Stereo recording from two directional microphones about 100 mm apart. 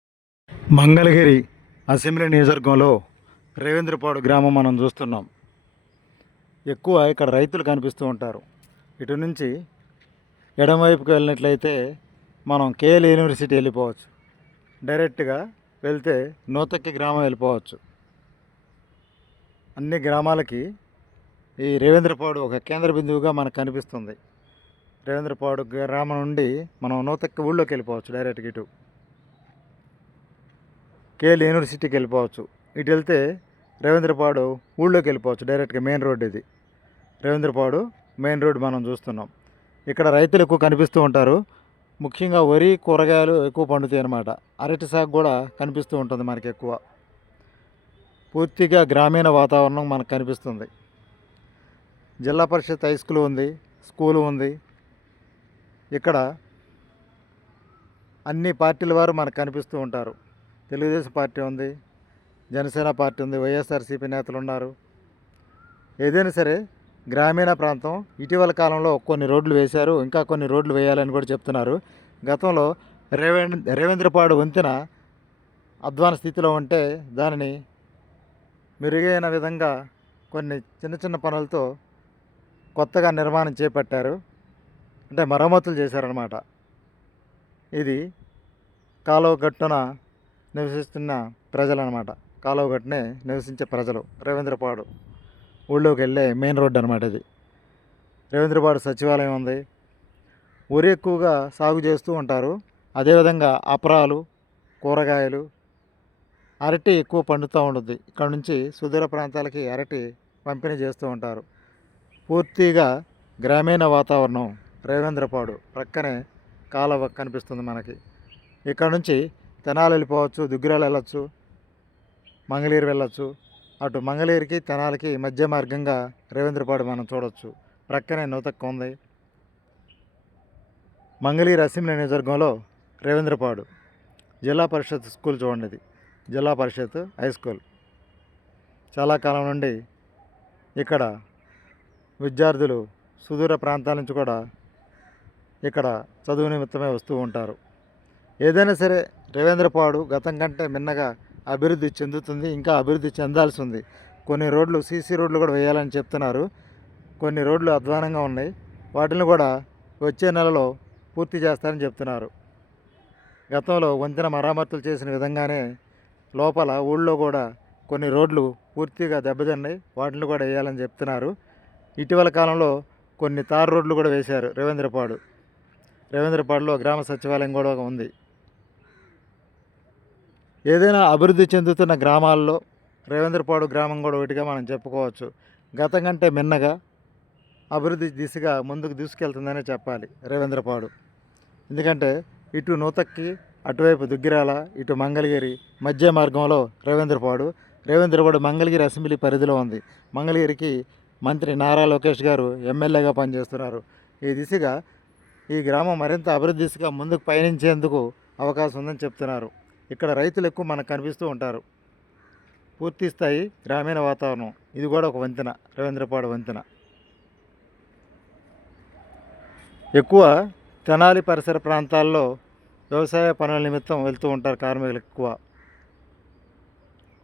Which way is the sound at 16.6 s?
85° left.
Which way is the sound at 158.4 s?
25° left (ahead or behind).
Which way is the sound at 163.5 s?
20° left (ahead or behind).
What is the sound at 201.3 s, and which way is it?
A man's voice, 75° left (ahead or behind).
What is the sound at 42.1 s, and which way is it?
Speech, 90° left.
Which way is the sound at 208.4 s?
35° left (ahead or behind).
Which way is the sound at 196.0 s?
65° left (ahead or behind).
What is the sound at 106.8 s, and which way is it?
Speech, 75° left (ahead or behind).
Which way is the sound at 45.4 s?
90° left.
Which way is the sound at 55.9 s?
35° left (ahead or behind).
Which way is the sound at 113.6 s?
60° left (ahead or behind).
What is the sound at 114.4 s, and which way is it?
A man's voice, 35° left (ahead or behind).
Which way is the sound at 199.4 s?
50° left (ahead or behind).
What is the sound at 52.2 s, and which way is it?
A man's voice, 30° left (ahead or behind).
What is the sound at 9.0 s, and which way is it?
Speech, 15° left (ahead or behind).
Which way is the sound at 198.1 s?
90° left.